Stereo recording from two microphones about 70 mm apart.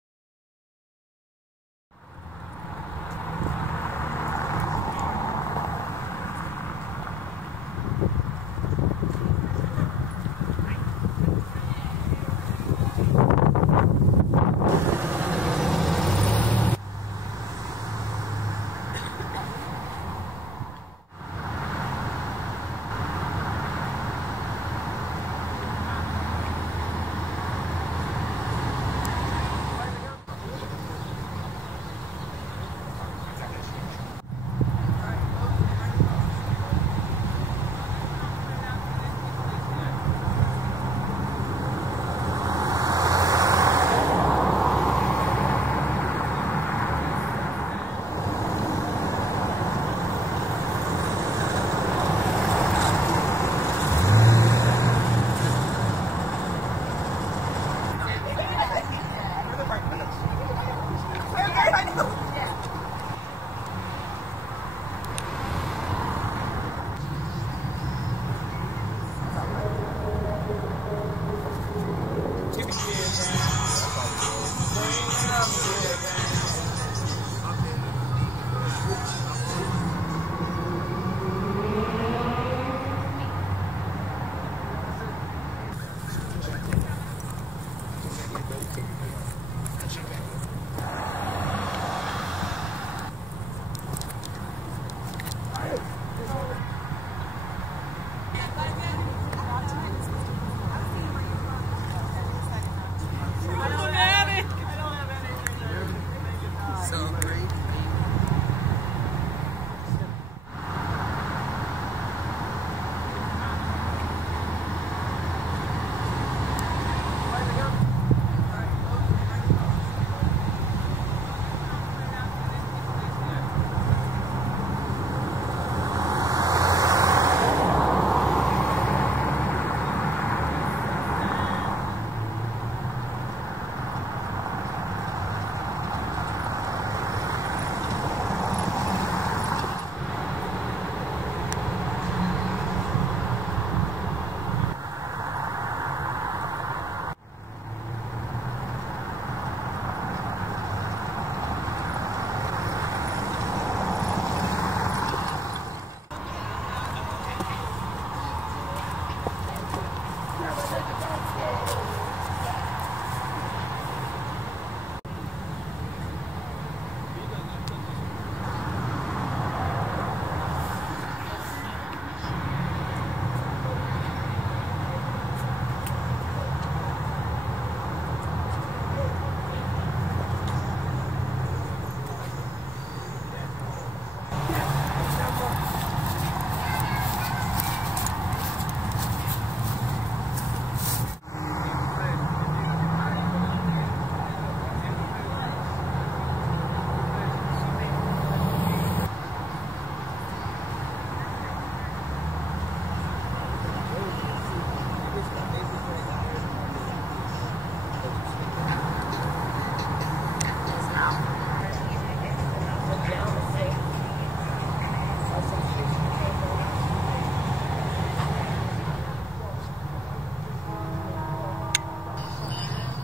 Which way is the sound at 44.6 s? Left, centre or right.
Centre.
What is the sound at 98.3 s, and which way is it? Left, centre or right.
Vehicle, right.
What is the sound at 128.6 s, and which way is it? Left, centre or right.
Vehicle, left.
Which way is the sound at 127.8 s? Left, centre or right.
Centre.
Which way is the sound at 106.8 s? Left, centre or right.
Right.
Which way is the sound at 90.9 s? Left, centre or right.
Left.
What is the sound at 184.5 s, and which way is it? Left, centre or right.
Vehicle, centre.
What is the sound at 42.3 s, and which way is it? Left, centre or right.
Vehicle, right.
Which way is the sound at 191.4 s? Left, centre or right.
Left.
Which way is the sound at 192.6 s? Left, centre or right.
Left.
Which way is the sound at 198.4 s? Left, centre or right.
Left.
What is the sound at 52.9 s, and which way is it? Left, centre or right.
Vehicle, left.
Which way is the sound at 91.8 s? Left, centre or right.
Centre.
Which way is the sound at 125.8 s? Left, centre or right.
Right.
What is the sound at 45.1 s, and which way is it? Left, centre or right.
Vehicle, centre.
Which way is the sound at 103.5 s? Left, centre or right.
Right.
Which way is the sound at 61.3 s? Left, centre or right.
Left.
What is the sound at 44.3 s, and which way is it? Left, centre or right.
Vehicle, centre.